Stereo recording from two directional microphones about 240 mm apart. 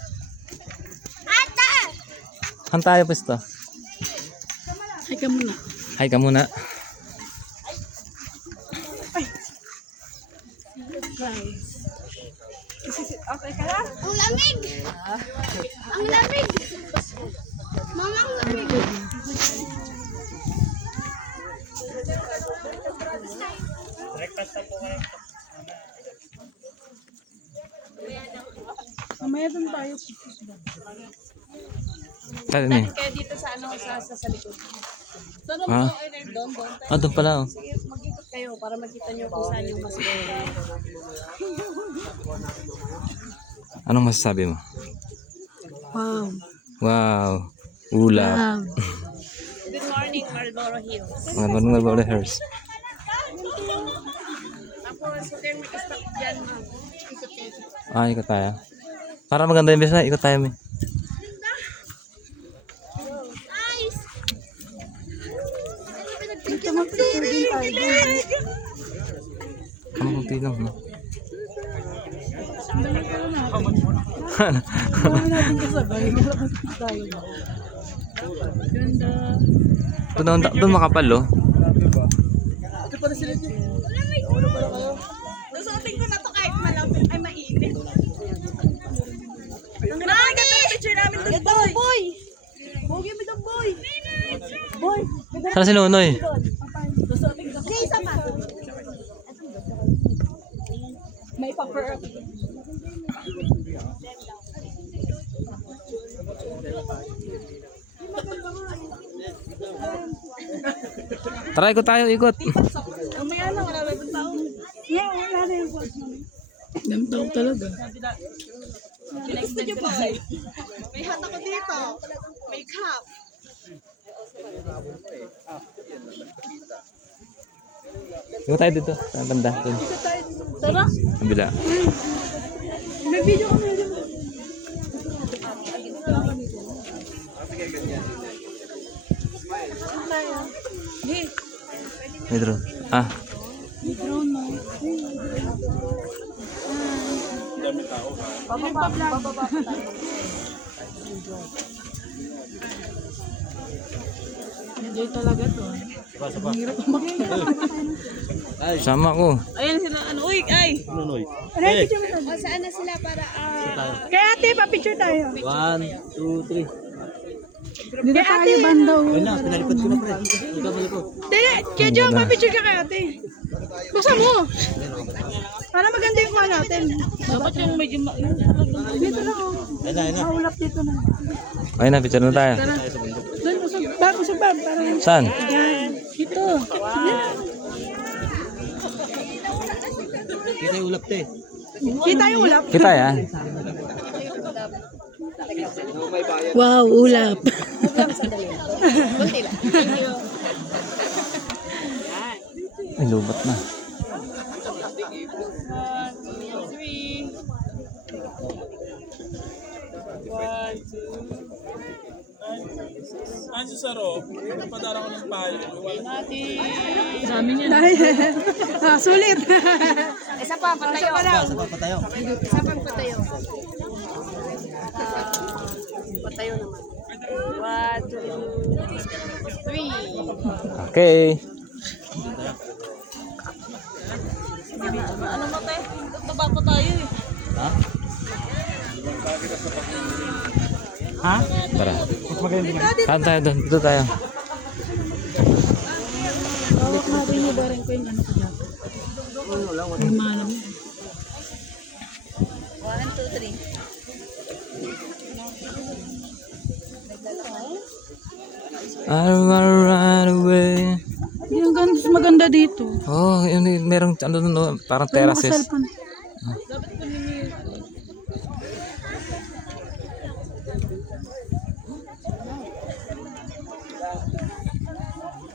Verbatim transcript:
Saan tayo pwesto? Hay ka muna. Hay ka muna. Ay. Okay ka lang? Ang lamig! Ang lamig! Mama, ang lamig! Breakfast na po kayo. Mamaya doon tayo. Kaya ni. Kaya dito sa ano sa sa, sa likod. So doon ah. Ay doon doon. Ah, doon pala oh. Sige, mag-ikot kayo para makita niyo kung saan yung mas ganda. Anong masasabi mo? Wow. Wow. Ulap. Wow. Good morning, Marlboro Hills. Good morning, Marlboro Hills. Tapos, okay, may stop dyan. Ah, ikot tayo. Para maganda yung bisa, ikot tayo, may. Kamu kung tinang, no? natin kasabay. Ganda. Doon, doon makapal, oh. Ito pala sila dyan. Wala pala kayo. Nasuotin ko na ito kahit malapit ay mainit. Mami! Picture namin doon, boy! Boy! Boy, may doon, boy! Boy! Saan si Nonoy? Okay, isa pa. May paper. Tara, ikot tayo, ikot. Mamaya na, wala na yung tao. Yeah, wala na yung tao. Dami tao talaga. Gusto nyo po. May hat ako dito. May cup. Ikot tayo dito. Sa banda. Tara. Kabila. May video ko na dito. May drone. Ah. May drone na. Dami tao. Bababa pa tayo. Enjoy talaga to. Hirap sama ko. Ayan sila. Ano? Uy, ay. Nonoy. O saan na sila para... Kaya ate, pa-picture tayo. One, two, three. Dito tayo banda. Wala, pinalipad ko na pre. Ikaw malipad. Dili, kaya dyan, pa-picture ka kaya ate. Buksan mo. Para maganda yung kuha natin. Dapat yung medyo... Dito na ako. Maulap dito na. Ayun na, picture na tayo. Doon, usap bab, usap bab. Saan? Dito. Kita yung ulap te. Kita yung ulap? Kita yan. Wow, ulap. Ay, lubat na. Anso Saro, napadara ko ng payo. Dami niya. Ah, sulit. Isa pa, patayo. Isa pa, patayo. Isa pa, patayo. Patayo naman. One, two, three. Okay. Ano mo tayo? Taba pa tayo eh. Ha? Ha? Tara. Saan tayo doon? Dito tayo. Tawag natin yung bareng ko yung ano ko dyan. Yung malam. One, two, three. I wanna run away. Yung ganda, maganda dito. Oh, yun, merong ano no, parang terraces.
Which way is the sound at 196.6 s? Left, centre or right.
Right.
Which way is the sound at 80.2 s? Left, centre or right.
Centre.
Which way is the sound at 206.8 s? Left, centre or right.
Centre.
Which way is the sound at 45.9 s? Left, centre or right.
Centre.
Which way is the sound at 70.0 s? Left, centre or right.
Centre.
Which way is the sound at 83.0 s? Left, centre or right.
Left.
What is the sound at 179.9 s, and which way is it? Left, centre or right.
Speech, left.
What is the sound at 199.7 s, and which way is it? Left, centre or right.
Speech, right.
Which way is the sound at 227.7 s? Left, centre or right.
Centre.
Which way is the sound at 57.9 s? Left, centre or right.
Centre.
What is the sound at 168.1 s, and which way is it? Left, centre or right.
Speech, right.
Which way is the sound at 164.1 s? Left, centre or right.
Right.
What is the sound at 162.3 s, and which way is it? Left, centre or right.
Speech, left.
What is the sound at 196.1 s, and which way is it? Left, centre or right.
Speech, right.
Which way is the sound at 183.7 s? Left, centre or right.
Right.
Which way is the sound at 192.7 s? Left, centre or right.
Centre.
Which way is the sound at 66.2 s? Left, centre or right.
Right.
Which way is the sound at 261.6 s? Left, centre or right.
Centre.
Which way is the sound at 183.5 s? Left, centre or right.
Right.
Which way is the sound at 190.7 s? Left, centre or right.
Right.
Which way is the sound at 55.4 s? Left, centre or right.
Right.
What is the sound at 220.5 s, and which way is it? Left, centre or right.
Speech, centre.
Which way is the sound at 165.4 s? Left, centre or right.
Centre.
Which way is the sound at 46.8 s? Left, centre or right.
Left.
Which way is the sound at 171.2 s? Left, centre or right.
Right.